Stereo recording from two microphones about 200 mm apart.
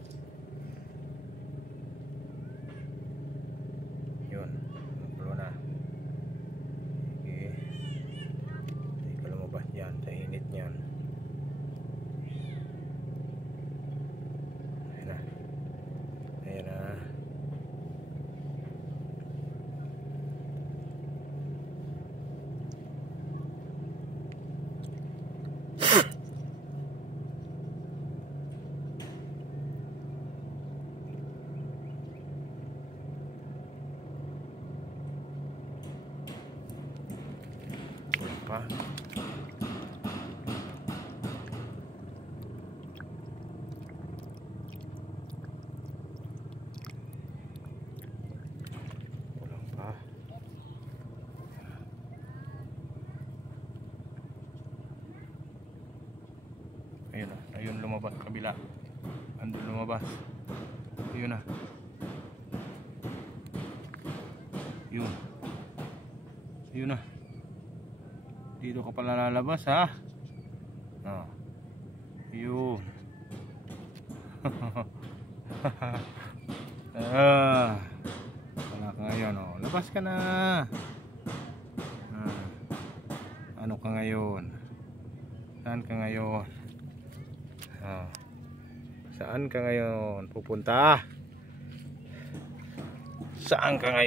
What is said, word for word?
Yun, magulo na. Okay. Hindi ka lumabas yan sa init niyan. Ayan na. Ayan na. Pa. Kulang pa. Ayun na, ayun lumabas kabila. Andun lumabas. Ayun na. Yun. Ayun na. Dito ka pala lalabas ha. Oh. Yun. Ah. Wala ka ngayon oh. Labas ka na. Ah. Ano ka ngayon? Saan ka ngayon? Ah. Saan ka ngayon? Pupunta? Saan ka ngayon?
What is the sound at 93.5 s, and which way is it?
Speech, 5° right (ahead or behind).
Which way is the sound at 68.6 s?
10° right (ahead or behind).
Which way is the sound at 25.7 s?
25° right (ahead or behind).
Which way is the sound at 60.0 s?
10° left (ahead or behind).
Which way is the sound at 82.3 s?
10° left (ahead or behind).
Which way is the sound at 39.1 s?
15° left (ahead or behind).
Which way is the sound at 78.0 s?
10° left (ahead or behind).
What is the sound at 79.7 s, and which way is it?
Speech, 10° right (ahead or behind).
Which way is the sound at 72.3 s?
10° right (ahead or behind).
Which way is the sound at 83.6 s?
10° right (ahead or behind).